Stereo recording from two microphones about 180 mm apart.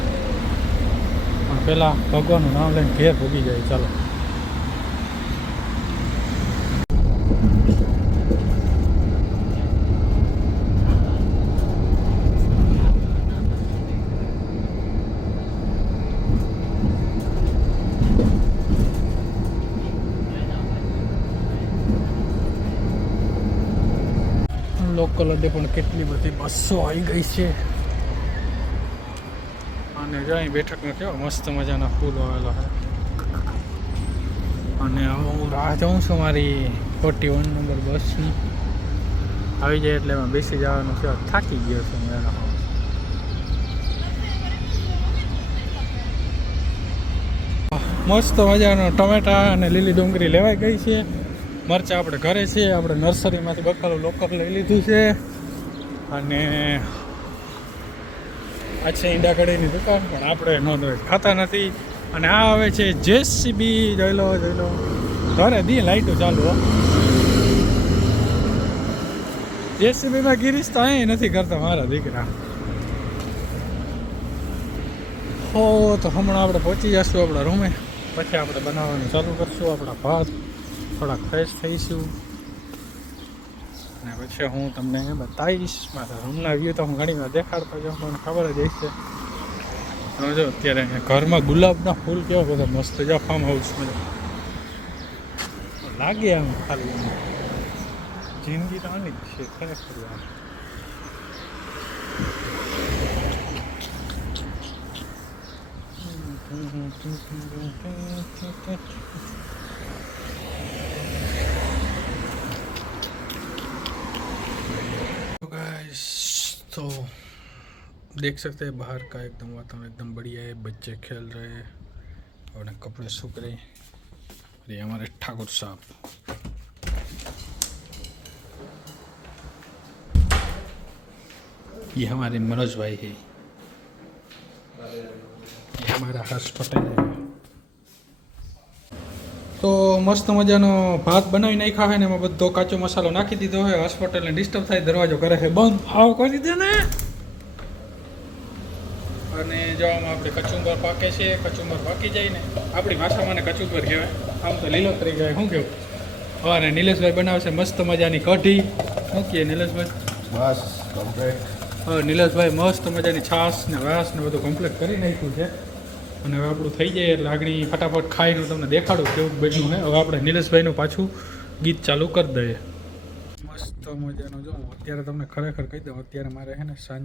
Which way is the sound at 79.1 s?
30° left (ahead or behind).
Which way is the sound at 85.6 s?
Centre (ahead or behind).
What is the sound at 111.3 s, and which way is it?
Vehicle, 60° right (ahead or behind).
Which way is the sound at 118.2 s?
Centre (ahead or behind).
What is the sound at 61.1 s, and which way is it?
Speech, 10° left (ahead or behind).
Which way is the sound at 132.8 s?
5° left (ahead or behind).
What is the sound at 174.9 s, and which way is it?
Speech, 10° left (ahead or behind).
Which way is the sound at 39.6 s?
5° left (ahead or behind).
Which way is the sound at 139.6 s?
5° right (ahead or behind).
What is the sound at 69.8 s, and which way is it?
Speech, 10° left (ahead or behind).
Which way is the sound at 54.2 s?
55° left (ahead or behind).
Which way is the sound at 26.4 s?
15° left (ahead or behind).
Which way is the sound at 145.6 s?
35° left (ahead or behind).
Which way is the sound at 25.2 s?
45° left (ahead or behind).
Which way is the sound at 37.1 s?
20° right (ahead or behind).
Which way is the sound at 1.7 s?
Centre (ahead or behind).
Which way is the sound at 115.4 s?
5° right (ahead or behind).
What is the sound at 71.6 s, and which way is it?
Speech, 30° left (ahead or behind).